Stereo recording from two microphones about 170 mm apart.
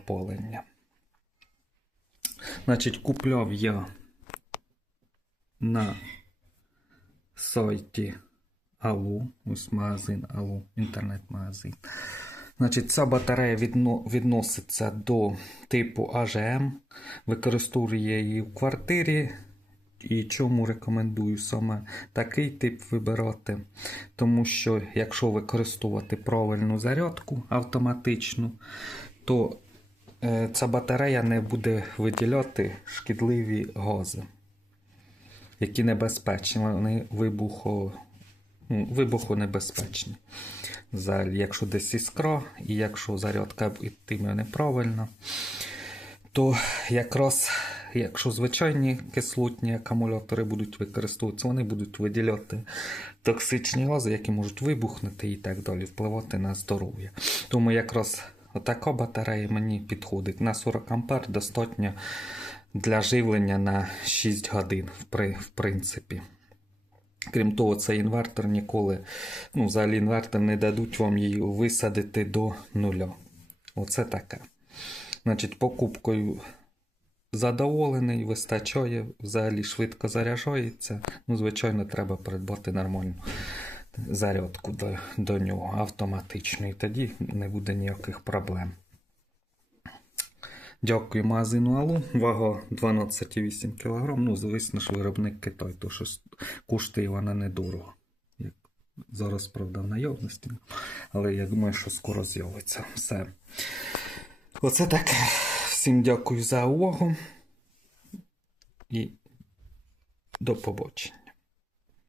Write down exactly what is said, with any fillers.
опалення. Значить, купляв я на сайті Алу, ось магазин Алу, інтернет-магазин. Значить, ця батарея відноситься до типу А Ж М, використовую її в квартирі. І чому рекомендую саме такий тип вибирати? Тому що, якщо використовувати правильну зарядку автоматичну, то е, ця батарея не буде виділяти шкідливі гази, які небезпечні, вони вибухо, ну, вибухонебезпечні. Взагалі, якщо десь іскра, і якщо зарядка йтиме неправильно, то якраз, якщо звичайні кислотні акумулятори будуть використовуватися, вони будуть виділяти токсичні гази, які можуть вибухнути і так далі, впливати на здоров'я. Тому якраз така батарея мені підходить. На сорок ампер достатньо для живлення на шість годин, в принципі. Крім того, цей інвертор ніколи, ну, взагалі інвертор не дадуть вам її висадити до нуля. Оце таке. Значить, покупкою задоволений, вистачає, взагалі швидко заряджається. Ну, звичайно, треба придбати нормальну зарядку до, до нього, автоматичну, і тоді не буде ніяких проблем. Дякую магазину Алу. Вага дванадцять цілих вісім десятих кілограма. Ну, звісно ж, виробник Китай, тому що коштує вона недорого. Як зараз, правда, в наявності. Але я думаю, що скоро з'явиться. Все. Оце таке. Всім дякую за увагу. І до побачення.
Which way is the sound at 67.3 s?
Centre (ahead or behind).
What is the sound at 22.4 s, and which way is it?
Speech, 15° left (ahead or behind).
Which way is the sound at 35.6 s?
5° left (ahead or behind).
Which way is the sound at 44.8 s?
Centre (ahead or behind).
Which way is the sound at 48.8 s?
Centre (ahead or behind).